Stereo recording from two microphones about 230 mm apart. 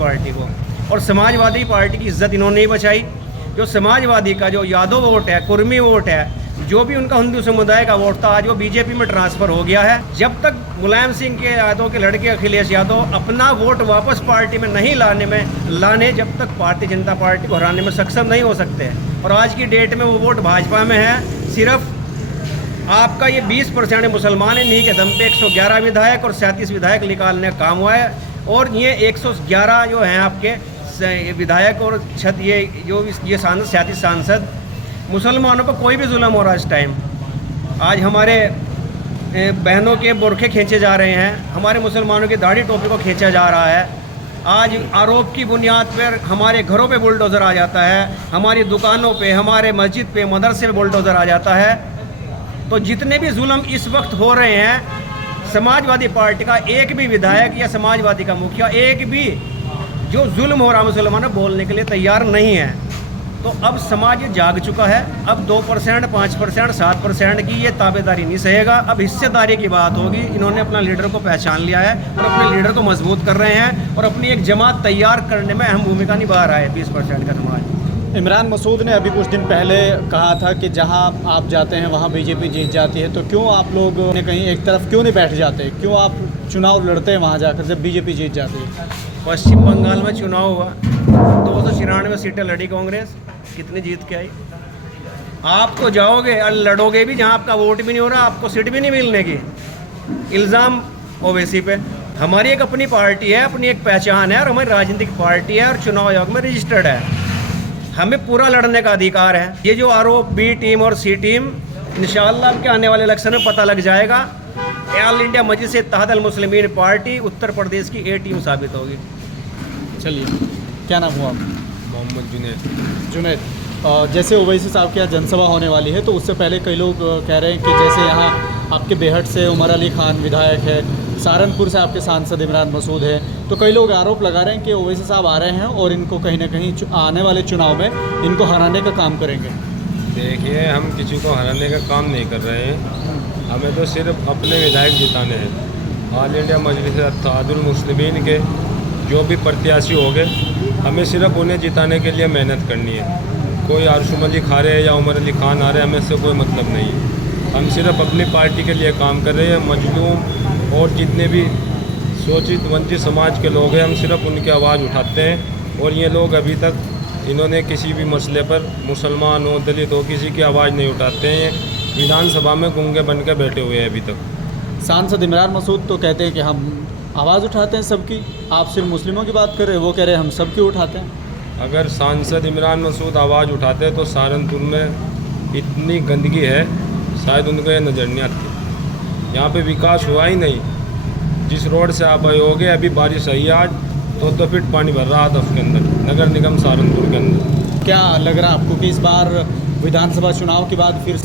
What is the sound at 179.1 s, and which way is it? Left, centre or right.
A man's voice, right.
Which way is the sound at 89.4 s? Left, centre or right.
Right.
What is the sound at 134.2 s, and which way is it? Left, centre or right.
Speech, right.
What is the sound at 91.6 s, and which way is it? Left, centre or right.
A man's voice, right.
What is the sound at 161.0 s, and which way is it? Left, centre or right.
Speech, right.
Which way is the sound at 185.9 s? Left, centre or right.
Right.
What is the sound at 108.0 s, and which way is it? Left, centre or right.
A man's voice, right.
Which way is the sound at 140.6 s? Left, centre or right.
Right.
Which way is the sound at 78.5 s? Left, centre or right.
Right.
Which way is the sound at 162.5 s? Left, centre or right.
Right.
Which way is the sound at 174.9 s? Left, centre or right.
Right.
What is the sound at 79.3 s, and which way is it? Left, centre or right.
Speech, right.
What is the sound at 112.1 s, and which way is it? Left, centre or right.
Speech, right.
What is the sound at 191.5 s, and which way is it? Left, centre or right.
Speech, right.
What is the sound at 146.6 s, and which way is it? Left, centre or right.
Speech, right.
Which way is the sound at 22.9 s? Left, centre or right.
Right.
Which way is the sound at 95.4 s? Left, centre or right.
Right.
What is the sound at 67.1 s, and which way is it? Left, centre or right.
Speech, right.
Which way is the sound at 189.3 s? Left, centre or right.
Right.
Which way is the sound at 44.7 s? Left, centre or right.
Right.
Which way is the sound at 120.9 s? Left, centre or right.
Right.